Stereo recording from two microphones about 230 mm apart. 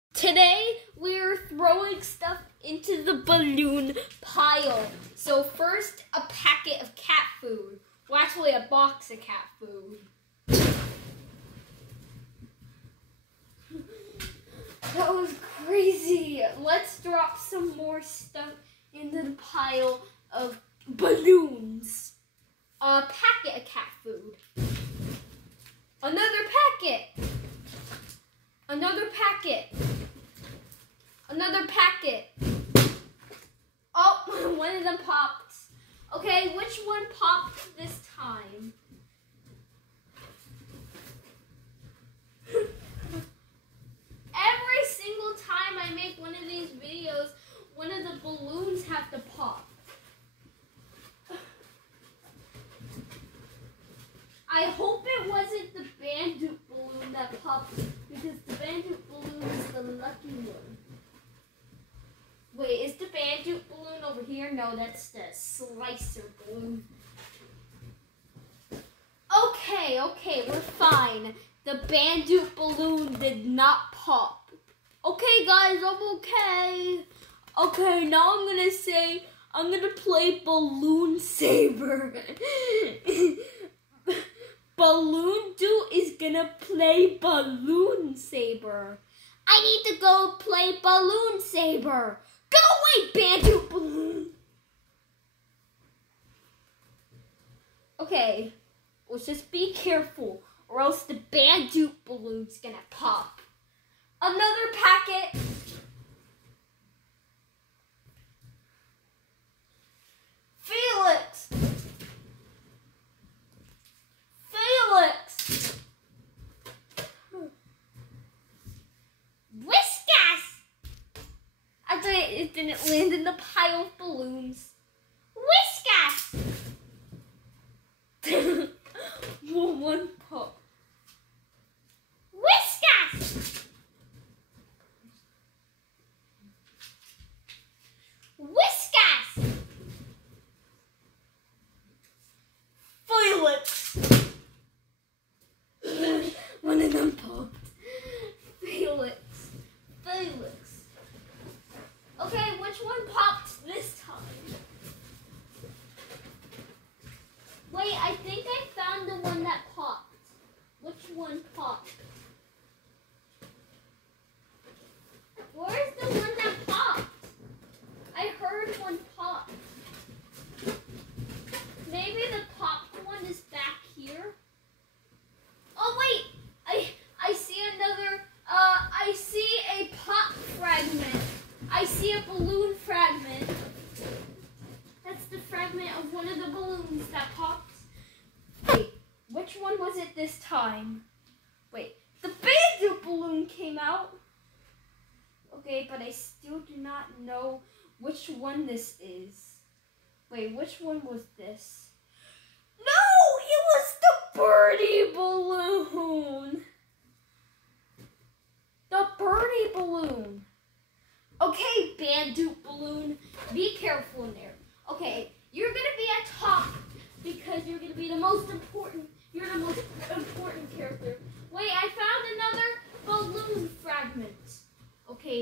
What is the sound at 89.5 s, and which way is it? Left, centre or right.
A woman's voice, centre.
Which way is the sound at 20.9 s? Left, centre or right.
Centre.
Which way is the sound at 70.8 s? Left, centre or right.
Centre.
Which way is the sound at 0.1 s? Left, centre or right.
Right.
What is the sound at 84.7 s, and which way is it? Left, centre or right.
A woman's voice, centre.